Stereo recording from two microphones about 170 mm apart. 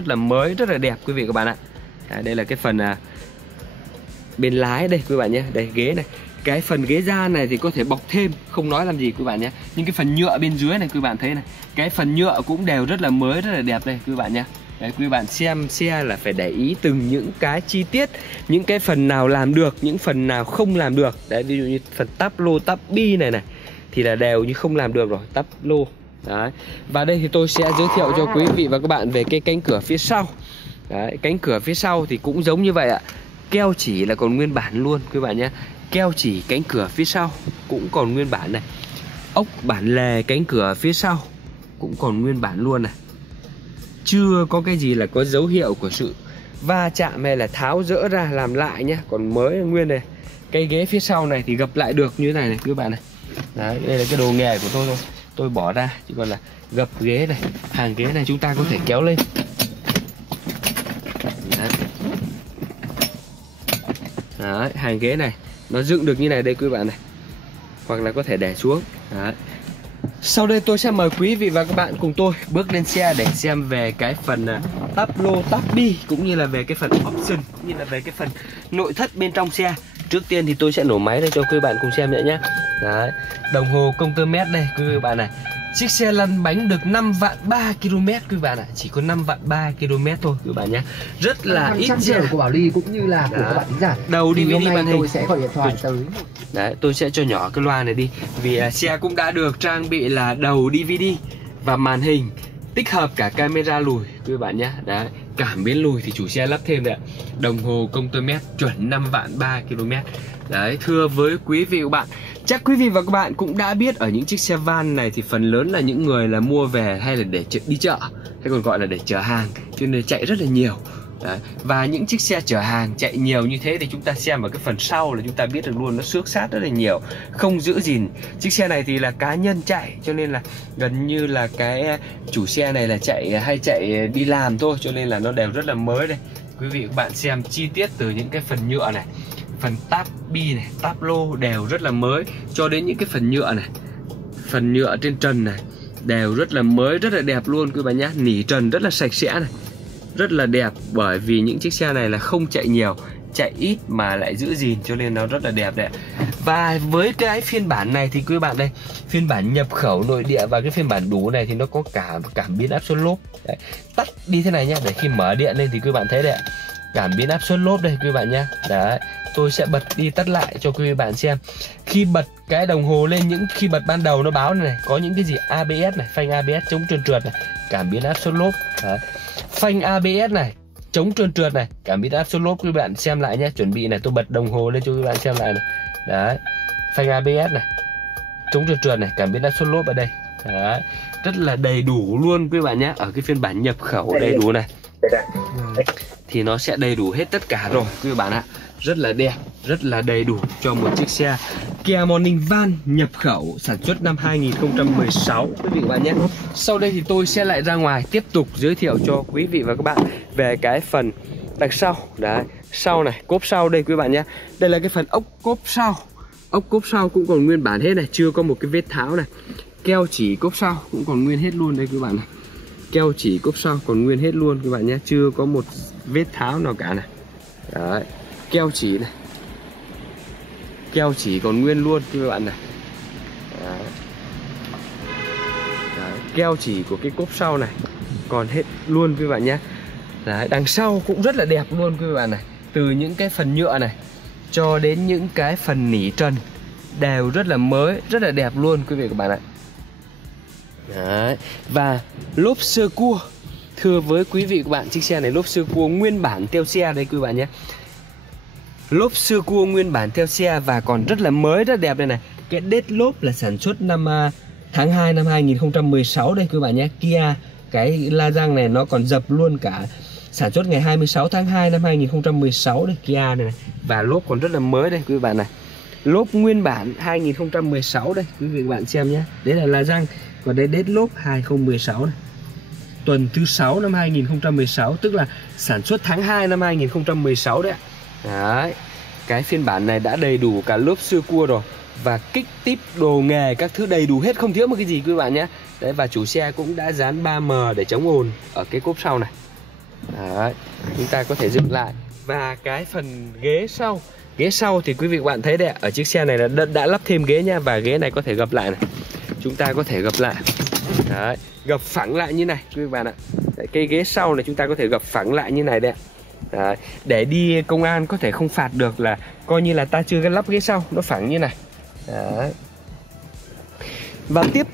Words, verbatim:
là mới, rất là đẹp quý vị các bạn ạ. À, đây là cái phần à, bên lái đây quý bạn nhé. Đây ghế này. Cái phần ghế da này thì có thể bọc thêm, không nói làm gì quý bạn nhé. Nhưng cái phần nhựa bên dưới này quý bạn thấy này, cái phần nhựa cũng đều rất là mới, rất là đẹp đây quý bạn nhé. Đấy, quý bạn xem xe là phải để ý từng những cái chi tiết, những cái phần nào làm được, những phần nào không làm được. Đấy, ví dụ như phần tắp lô, tắp bi này này thì là đều như không làm được rồi, tắp lô. Đấy. Và đây thì tôi sẽ giới thiệu cho quý vị và các bạn về cái cánh cửa phía sau. Đấy, cánh cửa phía sau thì cũng giống như vậy ạ. Keo chỉ là còn nguyên bản luôn quý bạn nhé. Keo chỉ cánh cửa phía sau cũng còn nguyên bản này. Ốc bản lề cánh cửa phía sau cũng còn nguyên bản luôn này. Chưa có cái gì là có dấu hiệu của sự va chạm hay là tháo dỡ ra làm lại nhé. Còn mới nguyên này. Cái ghế phía sau này thì gập lại được như thế này này quý bạn này. Đấy, đây là cái đồ nghề của tôi thôi, tôi bỏ ra. Chỉ còn là gập ghế này, hàng ghế này chúng ta có thể kéo lên. Đấy. Đấy, hàng ghế này nó dựng được như này đây quý bạn này. Hoặc là có thể để xuống. Đấy. Sau đây tôi sẽ mời quý vị và các bạn cùng tôi bước lên xe để xem về cái phần tắp lô, tắp bi, cũng như là về cái phần option, cũng như là về cái phần nội thất bên trong xe. Trước tiên thì tôi sẽ nổ máy đây cho quý bạn cùng xem nữa nhé. Đấy, đồng hồ công tơ mét đây quý bạn này. Chiếc xe lăn bánh được năm vạn ba ki lô mét quý bạn ạ. Chỉ có năm vạn ba ki lô mét thôi quý bạn nhé. Rất là ít xe của Bảo Ly cũng như là của các bạn thính giả. Đầu đi màn hình tôi sẽ gọi điện thoại tới. Đấy, tôi sẽ cho nhỏ cái loa này đi. Vì uh, xe cũng đã được trang bị là đầu đê vê đê và màn hình, tích hợp cả camera lùi quý bạn nhé. Đấy, cảm biến lùi thì chủ xe lắp thêm đấy ạ. Đồng hồ công tơ mét chuẩn năm vạn ba ki lô mét. Đấy, thưa với quý vị và các bạn, chắc quý vị và các bạn cũng đã biết ở những chiếc xe van này thì phần lớn là những người là mua về hay là để đi chợ, hay còn gọi là để chở hàng, cho nên chạy rất là nhiều. Đấy. Và những chiếc xe chở hàng chạy nhiều như thế thì chúng ta xem ở cái phần sau là chúng ta biết được luôn, nó xước sát rất là nhiều, không giữ gìn. Chiếc xe này thì là cá nhân chạy, cho nên là gần như là cái chủ xe này là chạy hay chạy đi làm thôi, cho nên là nó đều rất là mới đây. Quý vị các bạn xem chi tiết từ những cái phần nhựa này, phần táp bi này, táp lô đều rất là mới, cho đến những cái phần nhựa này, phần nhựa trên trần này đều rất là mới, rất là đẹp luôn quý bạn nhé. Nỉ trần rất là sạch sẽ này, rất là đẹp, bởi vì những chiếc xe này là không chạy nhiều, chạy ít mà lại giữ gìn, cho nên nó rất là đẹp đấy. Và với cái phiên bản này thì quý bạn đây, phiên bản nhập khẩu nội địa và cái phiên bản đủ này thì nó có cả cảm biến áp suất lốp. Đấy, tắt đi thế này nhá, để khi mở điện lên thì quý bạn thấy đấy, cảm biến áp suất lốp đây quý bạn nhé. Đấy, tôi sẽ bật đi tắt lại cho quý bạn xem. Khi bật cái đồng hồ lên, những khi bật ban đầu nó báo này, này có những cái gì a bê ét này, phanh a bê ét chống trơn trượt này, cảm biến áp suất lốp. Đấy. Phanh a bê ét này, chống trơn trượt này, cảm biến áp suất lốp. Các bạn xem lại nhé, chuẩn bị này, tôi bật đồng hồ lên cho các bạn xem lại này. Đấy, phanh a bê ét này, chống trơn trượt này, cảm biến áp suất lốp ở đây. Đấy, rất là đầy đủ luôn quý bạn nhé. Ở cái phiên bản nhập khẩu đầy đủ này thì nó sẽ đầy đủ hết tất cả rồi quý bạn ạ. Rất là đẹp, rất là đầy đủ cho một chiếc xe Kia Morning Van nhập khẩu sản xuất năm hai nghìn không trăm mười sáu quý vị và các bạn nhé. Sau đây thì tôi sẽ lại ra ngoài tiếp tục giới thiệu cho quý vị và các bạn về cái phần đằng sau. Đấy, sau này, cốp sau đây quý bạn nhé. Đây là cái phần ốc cốp sau. Ốc cốp sau cũng còn nguyên bản hết này, chưa có một cái vết tháo này. Keo chỉ cốp sau cũng còn nguyên hết luôn đây quý bạn này. Keo chỉ cốp sau còn nguyên hết luôn các bạn nhé, chưa có một vết tháo nào cả này. Đấy, keo chỉ này, keo chỉ còn nguyên luôn các bạn này. Đấy. Đấy, keo chỉ của cái cốp sau này còn hết luôn các bạn nhé. Đấy, đằng sau cũng rất là đẹp luôn các bạn này. Từ những cái phần nhựa này cho đến những cái phần nỉ trần đều rất là mới, rất là đẹp luôn quý vị các bạn ạ. Đấy. Và lốp sơ cua, thưa với quý vị các bạn, chiếc xe này lốp sơ cua nguyên bản theo xe đây quý bạn nhé. Lốp sơ cua nguyên bản theo xe và còn rất là mới, rất đẹp đây này. Cái đết lốp là sản xuất năm tháng hai năm hai nghìn không trăm mười sáu đây quý bạn nhé. Kia cái la răng này nó còn dập luôn cả, sản xuất ngày hai mươi sáu tháng hai năm hai nghìn không trăm mười sáu đây, Kia này, này. Và lốp còn rất là mới đây quý bạn này. Lốp nguyên bản hai nghìn không trăm mười sáu đây quý vị các bạn xem nhé. Đấy là la răng. Còn đây đết lốp hai nghìn không trăm mười sáu này. Tuần thứ sáu năm hai nghìn không trăm mười sáu, tức là sản xuất tháng hai năm hai nghìn không trăm mười sáu đấy ạ. Đấy. Cái phiên bản này đã đầy đủ cả lốp sơ cua rồi, và kích típ đồ nghề các thứ đầy đủ hết, không thiếu một cái gì quý bạn nhé. Đấy, và chủ xe cũng đã dán ba M để chống ồn ở cái cốp sau này. Đấy, chúng ta có thể dừng lại. Và cái phần ghế sau, ghế sau thì quý vị các bạn thấy đấy, ở chiếc xe này là đã, đã lắp thêm ghế nha. Và ghế này có thể gập lại này, chúng ta có thể gập lại. Đấy, gập phẳng lại như này quý vị bạn ạ. Đấy, cái ghế sau này chúng ta có thể gập phẳng lại như này đấy. Đấy, để đi công an có thể không phạt được, là coi như là ta chưa lắp ghế sau, nó phẳng như này. Đấy. Và tiếp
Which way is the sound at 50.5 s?
25° left (ahead or behind).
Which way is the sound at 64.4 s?
10° right (ahead or behind).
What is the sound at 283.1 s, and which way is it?
Speech, 15° left (ahead or behind).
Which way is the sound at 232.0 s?
15° left (ahead or behind).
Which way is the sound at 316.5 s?
5° left (ahead or behind).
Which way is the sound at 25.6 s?
35° left (ahead or behind).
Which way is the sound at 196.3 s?
5° right (ahead or behind).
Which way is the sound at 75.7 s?
30° left (ahead or behind).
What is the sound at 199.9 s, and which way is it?
Speech, 15° left (ahead or behind).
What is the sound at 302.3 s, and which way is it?
Speech, 5° right (ahead or behind).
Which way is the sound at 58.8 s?
25° right (ahead or behind).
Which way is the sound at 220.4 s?
15° left (ahead or behind).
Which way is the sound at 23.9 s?
5° left (ahead or behind).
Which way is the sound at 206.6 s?
20° left (ahead or behind).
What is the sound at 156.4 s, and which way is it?
Speech, 5° left (ahead or behind).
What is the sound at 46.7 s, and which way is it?
Speech, 20° left (ahead or behind).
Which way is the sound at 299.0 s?
10° right (ahead or behind).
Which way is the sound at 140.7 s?
5° right (ahead or behind).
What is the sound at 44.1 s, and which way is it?
Speech, 20° left (ahead or behind).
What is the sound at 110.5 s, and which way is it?
Speech, centre (ahead or behind).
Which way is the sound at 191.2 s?
20° right (ahead or behind).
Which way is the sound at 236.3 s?
15° left (ahead or behind).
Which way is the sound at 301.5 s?
20° right (ahead or behind).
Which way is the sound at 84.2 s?
20° right (ahead or behind).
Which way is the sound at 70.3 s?
15° left (ahead or behind).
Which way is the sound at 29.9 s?
15° left (ahead or behind).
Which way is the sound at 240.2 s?
5° right (ahead or behind).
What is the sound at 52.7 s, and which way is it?
Speech, 5° right (ahead or behind).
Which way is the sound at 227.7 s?
15° left (ahead or behind).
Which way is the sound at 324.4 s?
20° left (ahead or behind).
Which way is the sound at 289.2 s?
15° right (ahead or behind).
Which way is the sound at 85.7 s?
15° right (ahead or behind).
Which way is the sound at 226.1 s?
5° left (ahead or behind).